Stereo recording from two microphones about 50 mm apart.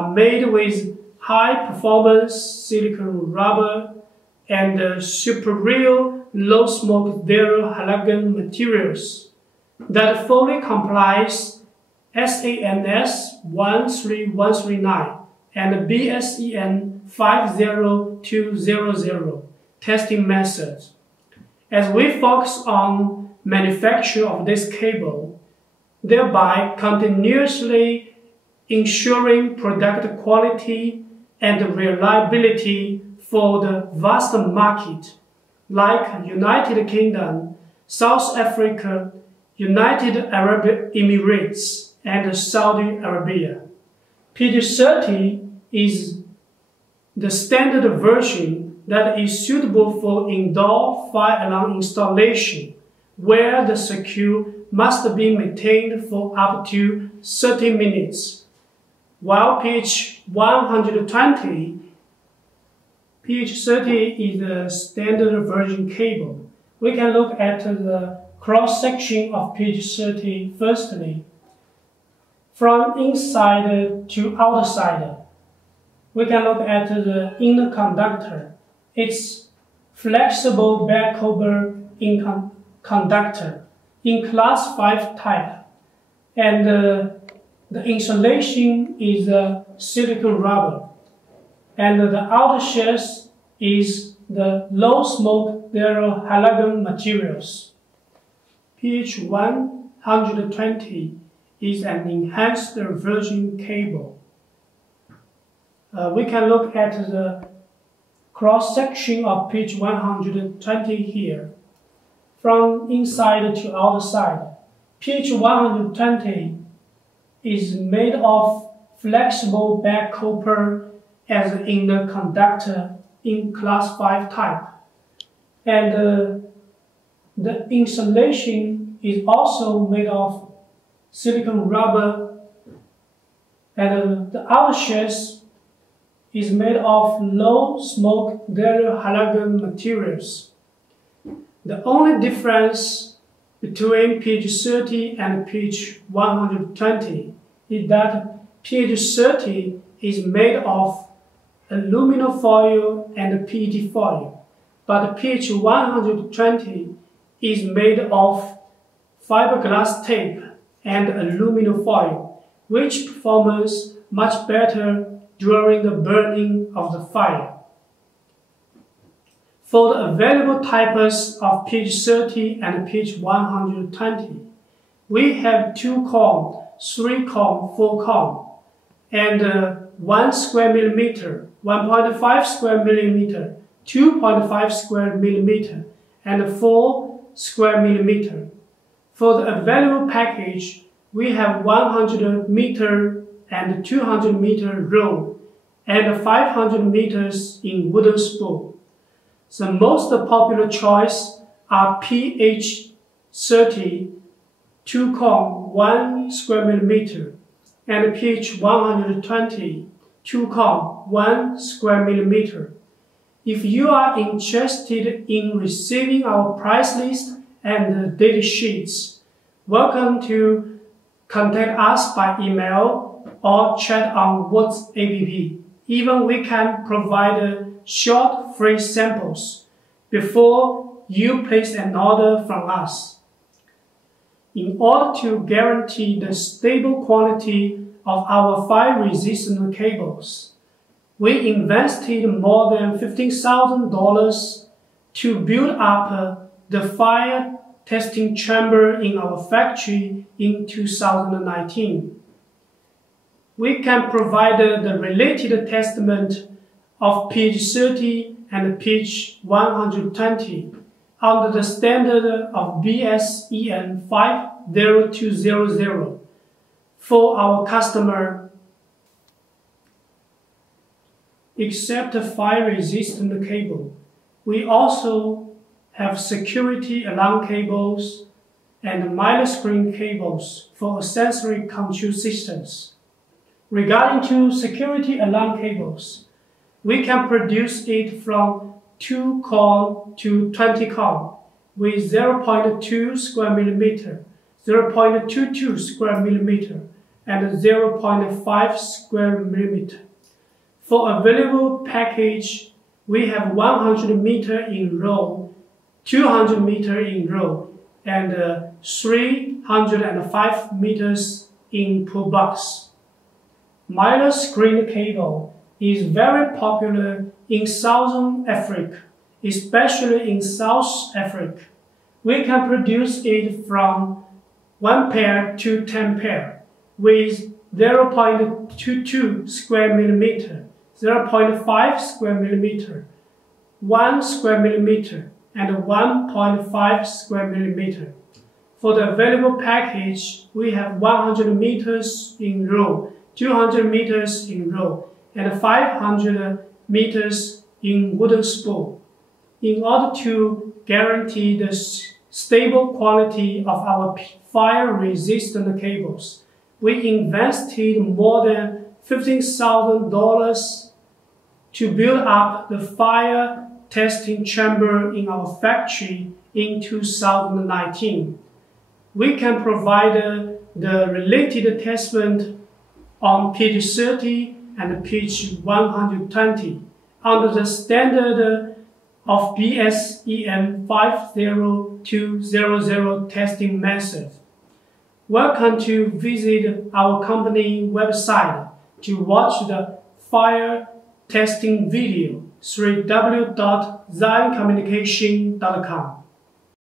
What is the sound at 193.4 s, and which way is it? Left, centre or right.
A man's voice, centre.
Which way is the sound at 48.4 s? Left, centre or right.
Centre.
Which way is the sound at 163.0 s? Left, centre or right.
Centre.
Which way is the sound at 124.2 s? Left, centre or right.
Centre.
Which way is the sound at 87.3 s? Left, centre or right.
Centre.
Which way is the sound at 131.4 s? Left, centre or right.
Centre.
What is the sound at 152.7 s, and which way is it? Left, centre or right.
Speech, centre.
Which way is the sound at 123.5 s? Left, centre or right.
Centre.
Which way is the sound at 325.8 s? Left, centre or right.
Centre.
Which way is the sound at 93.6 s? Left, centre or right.
Centre.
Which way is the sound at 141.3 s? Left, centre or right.
Centre.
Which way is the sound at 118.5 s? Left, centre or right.
Centre.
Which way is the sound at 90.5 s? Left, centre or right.
Centre.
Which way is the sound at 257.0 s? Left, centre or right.
Centre.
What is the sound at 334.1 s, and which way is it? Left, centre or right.
A man's voice, centre.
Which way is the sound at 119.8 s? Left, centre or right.
Centre.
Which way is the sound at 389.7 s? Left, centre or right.
Centre.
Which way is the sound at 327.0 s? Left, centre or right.
Centre.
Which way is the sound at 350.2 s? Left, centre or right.
Centre.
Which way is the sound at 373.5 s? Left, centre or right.
Centre.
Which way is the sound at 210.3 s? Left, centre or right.
Centre.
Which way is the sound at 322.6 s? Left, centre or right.
Centre.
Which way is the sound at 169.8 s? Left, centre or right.
Centre.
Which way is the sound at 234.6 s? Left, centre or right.
Centre.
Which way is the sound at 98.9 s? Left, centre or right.
Centre.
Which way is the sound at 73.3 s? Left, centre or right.
Centre.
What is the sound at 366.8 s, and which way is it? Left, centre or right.
A woman's voice, centre.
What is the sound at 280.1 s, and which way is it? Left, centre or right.
Speech, centre.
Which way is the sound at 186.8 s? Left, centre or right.
Centre.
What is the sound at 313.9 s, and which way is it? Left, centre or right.
Speech, centre.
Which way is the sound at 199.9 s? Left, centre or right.
Centre.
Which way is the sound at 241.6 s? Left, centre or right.
Centre.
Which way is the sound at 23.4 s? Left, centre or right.
Centre.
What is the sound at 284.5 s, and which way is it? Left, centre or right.
Speech, centre.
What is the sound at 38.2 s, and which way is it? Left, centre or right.
Speech, centre.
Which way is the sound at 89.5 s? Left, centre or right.
Centre.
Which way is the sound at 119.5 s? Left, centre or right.
Centre.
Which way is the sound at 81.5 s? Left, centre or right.
Centre.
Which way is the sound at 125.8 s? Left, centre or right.
Centre.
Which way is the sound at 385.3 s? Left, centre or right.
Centre.